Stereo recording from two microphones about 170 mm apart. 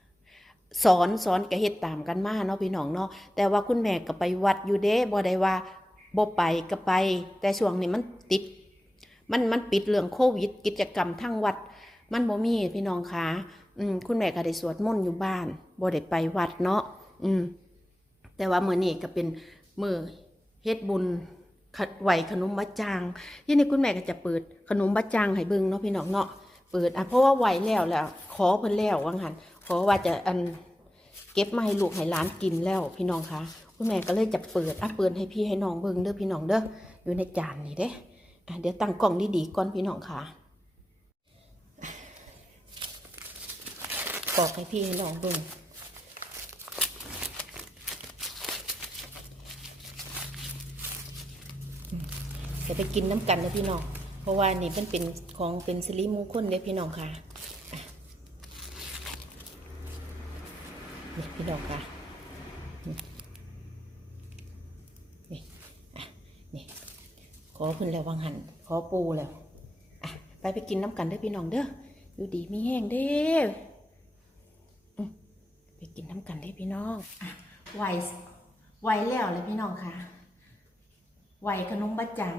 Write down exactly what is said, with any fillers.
สอนสอนก็เฮ็ดตามกันมาเนาะพี่น้องเนาะแต่ว่าคุณแม่ก็ไปวัดอยู่เด้บ่ได้ว่าบ่ไปก็ไปแต่ช่วงนี้มันติดมันมันปิดเรื่องโควิดกิจกรรมทั้งวัดมันบ่มีพี่น้องคะอืมคุณแม่ก็ได้สวดมนต์อยู่บ้านบ่ได้ไปวัดเนาะอืมแต่ว่ามื้อนี้ก็เป็นมื้อเฮ็ดบุญไหวขนมบะจางที่นี่คุณแม่ก็จะเปิดขนมบะจางให้เบิ่งเนาะพี่น้องเนาะเปิดอ่ะเพราะว่าไหวแล้วแล้วขอเพิ่นแล้วว่างั้นขอว่าจะอันเก็บมาให้ลูกให้หลานกินแล้วพี่น้องคะคุณแม่ก็เลยจะเปิดอ่ะเปิดให้พี่ให้น้องเบิ่งเด้อพี่น้องเด้ออยู่ในจานนี่เด้อ่ะเดี๋ยวตั้งกล่องดีๆก่อนพี่น้องค่ะปอกให้พี่ให้น้องเบิ่งจะไปกินน้ำกันนะพี่น้องเพราะว่านี่มันเป็นของเป็นสิริมงคลเด้พี่น้องค่ะนี่พี่น้องค่ะนี่นี่ขอคุณแล้ววังหันขอปูแล้วอ่ะไปไปกินน้ำกันเด้อพี่น้องเด้ออยู่ดีมีแห้งเด้อไปกินน้ำกันเด้อพี่น้องไหวไหวแล้วเลยพี่น้องค่ะไหวขนมบะจาง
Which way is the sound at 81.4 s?
15° left (ahead or behind).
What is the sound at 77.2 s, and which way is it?
A woman's voice, 10° left (ahead or behind).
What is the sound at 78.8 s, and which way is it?
A woman's voice, 15° left (ahead or behind).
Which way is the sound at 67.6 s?
40° right (ahead or behind).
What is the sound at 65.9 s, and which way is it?
Dog, 35° right (ahead or behind).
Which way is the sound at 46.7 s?
10° right (ahead or behind).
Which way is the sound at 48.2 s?
Centre (ahead or behind).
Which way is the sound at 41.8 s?
45° right (ahead or behind).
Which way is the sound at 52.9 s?
40° right (ahead or behind).